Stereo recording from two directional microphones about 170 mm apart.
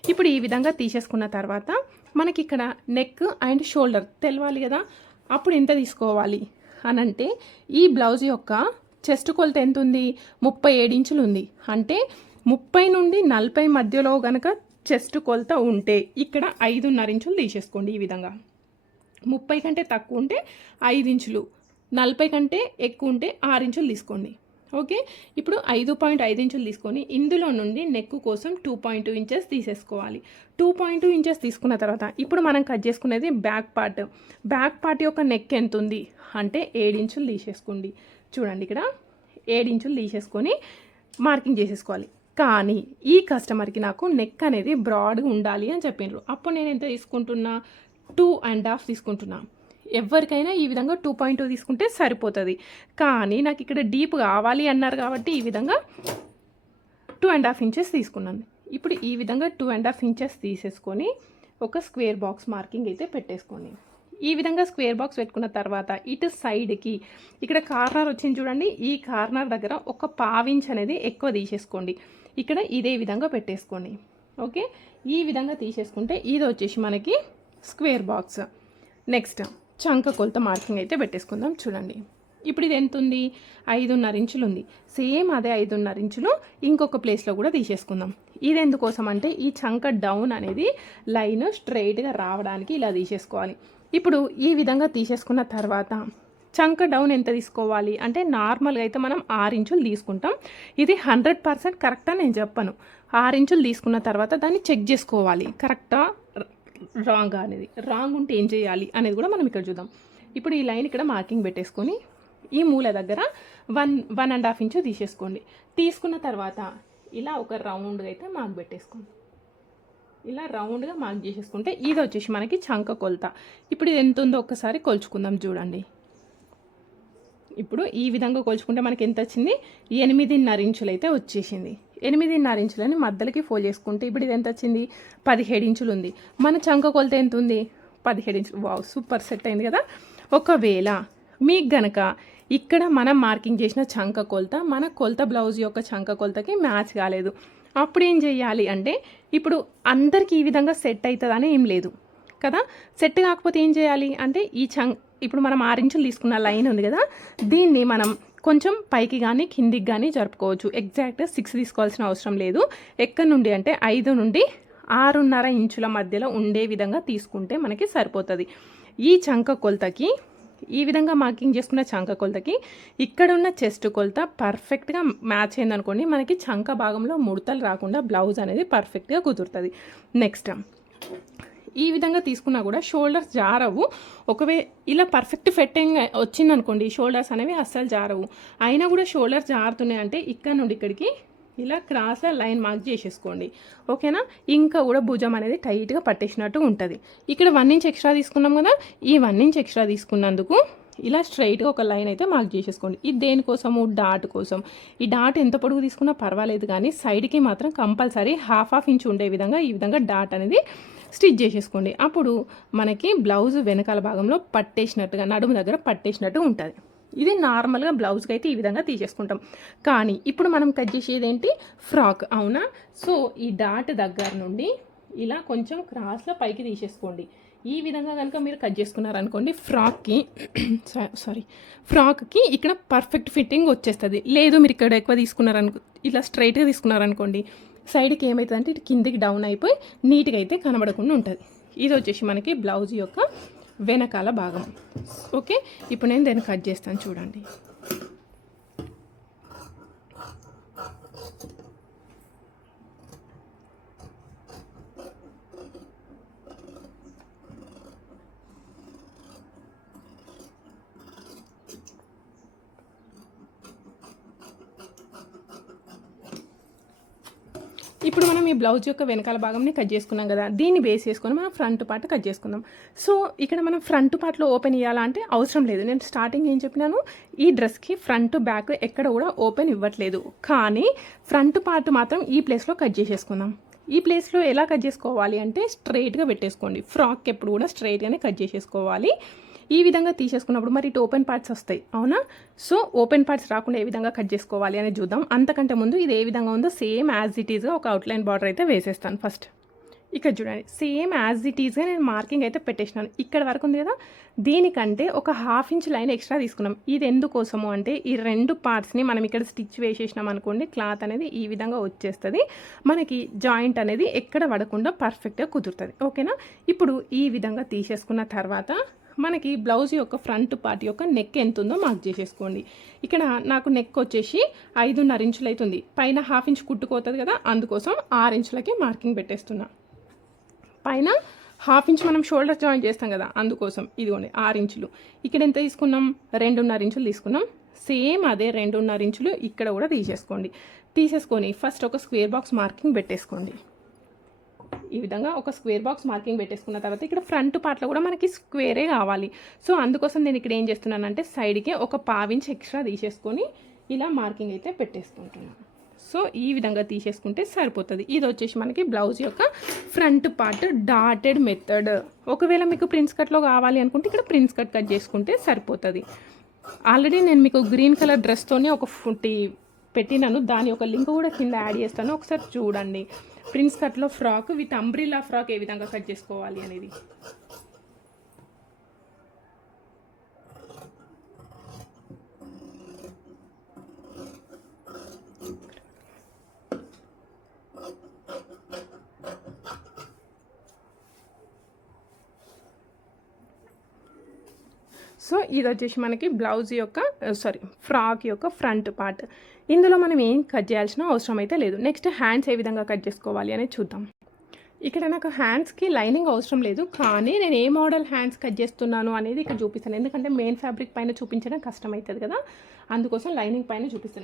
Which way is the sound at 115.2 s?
15° right (ahead or behind).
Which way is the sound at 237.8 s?
30° left (ahead or behind).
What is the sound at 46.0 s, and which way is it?
Speech, 30° right (ahead or behind).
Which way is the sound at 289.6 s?
25° right (ahead or behind).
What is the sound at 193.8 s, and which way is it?
A woman's voice, 10° right (ahead or behind).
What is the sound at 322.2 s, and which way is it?
Speech, 35° right (ahead or behind).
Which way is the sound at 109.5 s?
15° right (ahead or behind).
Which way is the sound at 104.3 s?
25° right (ahead or behind).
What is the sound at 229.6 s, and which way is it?
A woman's voice, 55° left (ahead or behind).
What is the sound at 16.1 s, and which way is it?
Speech, 30° right (ahead or behind).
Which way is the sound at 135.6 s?
20° right (ahead or behind).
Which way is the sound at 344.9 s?
15° right (ahead or behind).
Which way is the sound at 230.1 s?
60° left (ahead or behind).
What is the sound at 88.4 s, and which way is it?
Speech, 10° left (ahead or behind).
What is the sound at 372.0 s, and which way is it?
A woman's voice, 5° right (ahead or behind).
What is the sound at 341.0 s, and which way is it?
Speech, 30° right (ahead or behind).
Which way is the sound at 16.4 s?
40° right (ahead or behind).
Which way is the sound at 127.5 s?
40° right (ahead or behind).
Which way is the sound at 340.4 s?
5° left (ahead or behind).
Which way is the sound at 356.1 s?
45° right (ahead or behind).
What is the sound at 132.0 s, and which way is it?
Speech, 5° left (ahead or behind).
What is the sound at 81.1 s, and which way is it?
A woman's voice, 20° right (ahead or behind).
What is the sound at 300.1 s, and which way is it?
A woman's voice, centre (ahead or behind).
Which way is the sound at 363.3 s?
40° left (ahead or behind).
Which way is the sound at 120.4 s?
Centre (ahead or behind).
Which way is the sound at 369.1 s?
10° left (ahead or behind).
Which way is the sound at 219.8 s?
Centre (ahead or behind).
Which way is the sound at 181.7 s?
25° right (ahead or behind).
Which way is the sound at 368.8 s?
10° right (ahead or behind).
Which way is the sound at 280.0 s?
5° right (ahead or behind).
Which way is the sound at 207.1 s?
35° left (ahead or behind).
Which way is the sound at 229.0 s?
30° left (ahead or behind).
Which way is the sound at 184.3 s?
45° right (ahead or behind).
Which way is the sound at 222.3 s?
80° left.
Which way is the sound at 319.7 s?
30° right (ahead or behind).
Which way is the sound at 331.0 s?
25° left (ahead or behind).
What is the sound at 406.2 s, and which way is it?
Speech, 45° left (ahead or behind).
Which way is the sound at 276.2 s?
20° right (ahead or behind).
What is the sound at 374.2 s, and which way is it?
A woman's voice, 50° right (ahead or behind).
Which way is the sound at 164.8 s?
15° left (ahead or behind).